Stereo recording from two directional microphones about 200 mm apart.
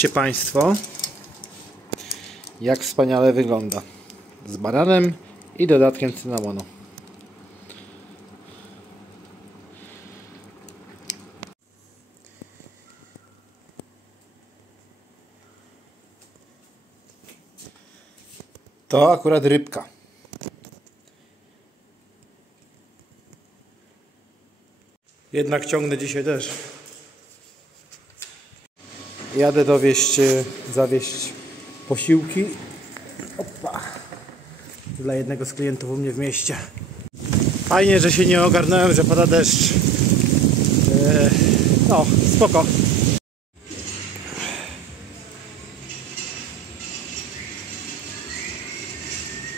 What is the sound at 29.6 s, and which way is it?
A man's voice, centre (ahead or behind).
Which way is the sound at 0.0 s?
5° left (ahead or behind).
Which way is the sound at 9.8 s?
10° left (ahead or behind).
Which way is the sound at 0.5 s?
5° right (ahead or behind).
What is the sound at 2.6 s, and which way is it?
Speech, centre (ahead or behind).